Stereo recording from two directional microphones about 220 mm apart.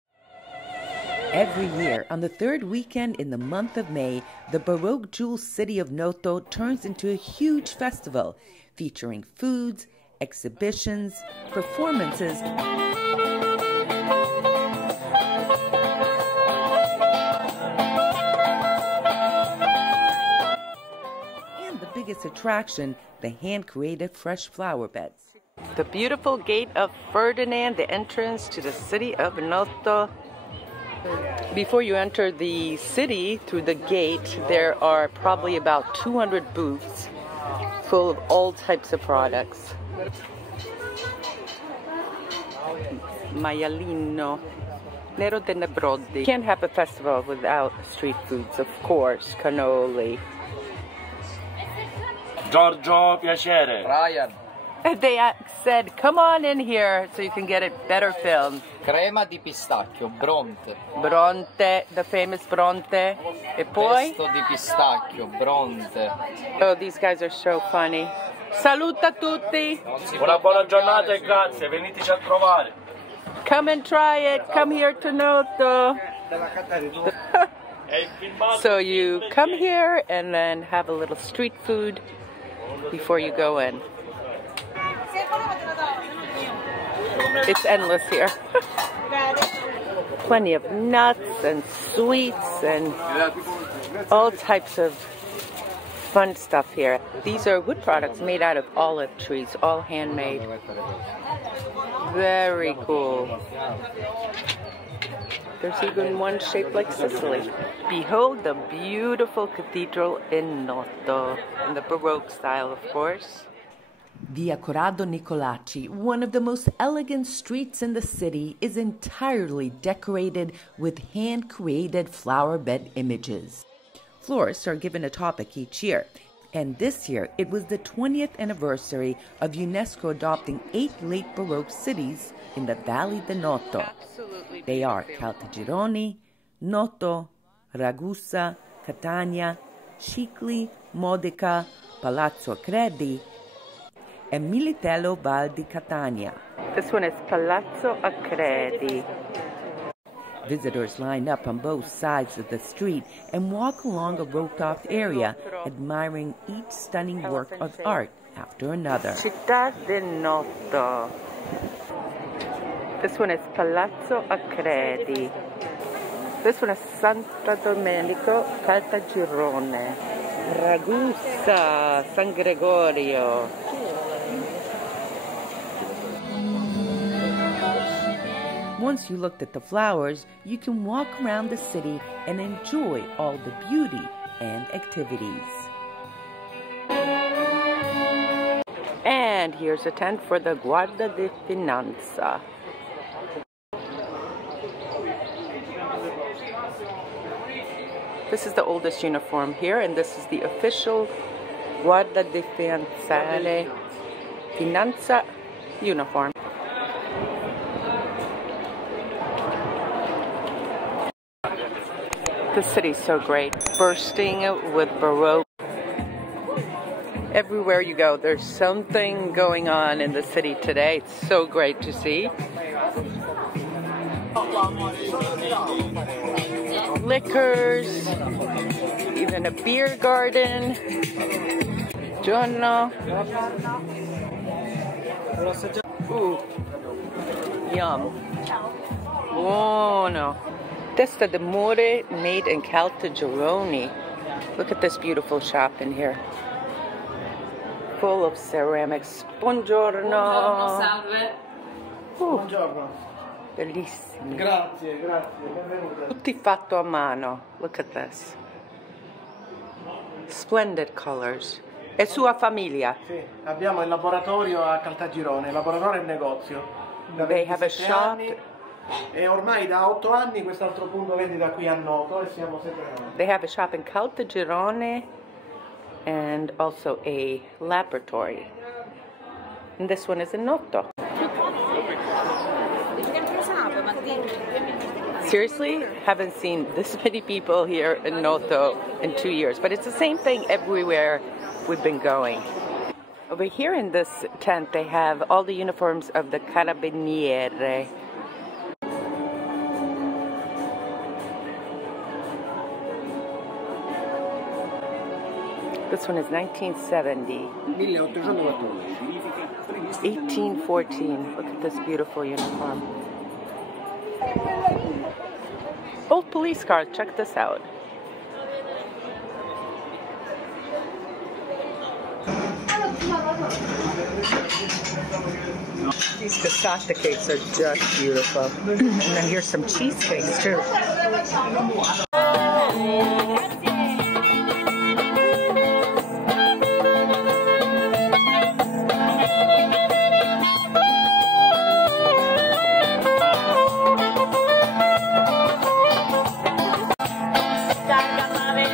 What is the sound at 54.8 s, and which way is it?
Speech, centre (ahead or behind).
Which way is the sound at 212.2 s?
5° left (ahead or behind).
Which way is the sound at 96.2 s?
Centre (ahead or behind).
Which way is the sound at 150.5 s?
5° right (ahead or behind).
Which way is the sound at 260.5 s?
5° right (ahead or behind).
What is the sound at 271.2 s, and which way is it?
A man's voice, 30° right (ahead or behind).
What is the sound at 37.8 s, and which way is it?
Speech, 10° right (ahead or behind).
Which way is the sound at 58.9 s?
30° left (ahead or behind).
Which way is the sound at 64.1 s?
35° left (ahead or behind).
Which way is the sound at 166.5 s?
10° right (ahead or behind).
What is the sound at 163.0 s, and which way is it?
A woman's voice, centre (ahead or behind).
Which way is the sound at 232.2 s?
5° left (ahead or behind).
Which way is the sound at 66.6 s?
Centre (ahead or behind).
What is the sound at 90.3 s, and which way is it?
A woman's voice, 10° right (ahead or behind).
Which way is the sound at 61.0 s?
Centre (ahead or behind).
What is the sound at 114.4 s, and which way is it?
Speech, 5° right (ahead or behind).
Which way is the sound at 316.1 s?
5° left (ahead or behind).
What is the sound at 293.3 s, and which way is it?
A woman's voice, 10° left (ahead or behind).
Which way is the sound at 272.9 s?
Centre (ahead or behind).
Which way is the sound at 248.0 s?
5° right (ahead or behind).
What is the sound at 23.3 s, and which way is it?
Speech, 5° right (ahead or behind).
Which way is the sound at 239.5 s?
Centre (ahead or behind).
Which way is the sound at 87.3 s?
5° right (ahead or behind).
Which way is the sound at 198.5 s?
Centre (ahead or behind).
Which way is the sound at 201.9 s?
15° right (ahead or behind).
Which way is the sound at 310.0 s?
5° left (ahead or behind).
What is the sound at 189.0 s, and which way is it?
Speech, centre (ahead or behind).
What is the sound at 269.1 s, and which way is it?
Speech, 60° right (ahead or behind).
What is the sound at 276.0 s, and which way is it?
Speech, 5° left (ahead or behind).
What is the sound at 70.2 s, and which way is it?
A man's voice, 5° right (ahead or behind).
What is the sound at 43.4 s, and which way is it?
Speech, 5° right (ahead or behind).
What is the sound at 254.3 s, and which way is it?
Speech, 50° left (ahead or behind).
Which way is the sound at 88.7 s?
10° left (ahead or behind).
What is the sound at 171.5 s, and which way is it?
Speech, 30° right (ahead or behind).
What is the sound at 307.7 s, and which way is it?
Speech, 55° right (ahead or behind).